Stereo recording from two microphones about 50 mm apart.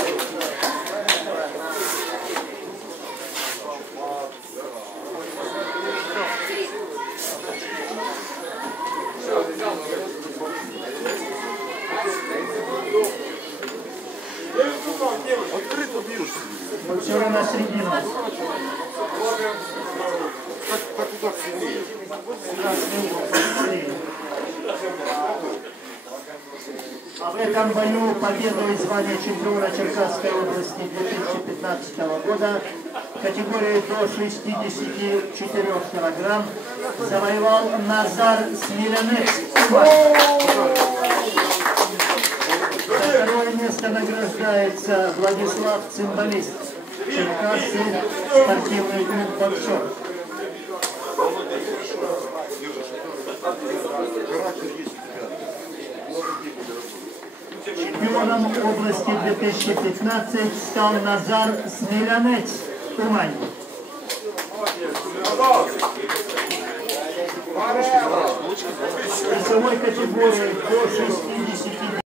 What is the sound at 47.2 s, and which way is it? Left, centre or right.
Speech, right.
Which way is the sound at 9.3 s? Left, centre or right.
Right.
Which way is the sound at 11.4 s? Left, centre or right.
Right.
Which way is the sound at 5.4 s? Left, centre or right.
Right.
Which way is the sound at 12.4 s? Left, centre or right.
Right.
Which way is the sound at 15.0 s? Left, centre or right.
Centre.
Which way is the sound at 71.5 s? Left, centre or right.
Right.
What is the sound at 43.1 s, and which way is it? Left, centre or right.
A man's voice, right.